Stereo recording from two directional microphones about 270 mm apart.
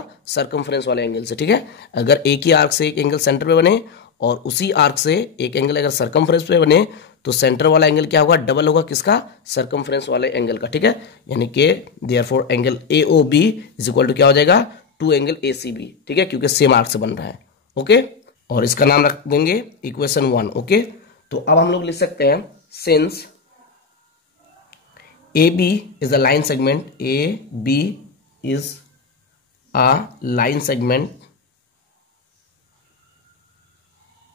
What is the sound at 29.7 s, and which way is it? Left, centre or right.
Speech, left.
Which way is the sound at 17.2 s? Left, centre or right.
Left.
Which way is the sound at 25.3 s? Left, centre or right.
Left.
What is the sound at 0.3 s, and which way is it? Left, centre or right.
Speech, left.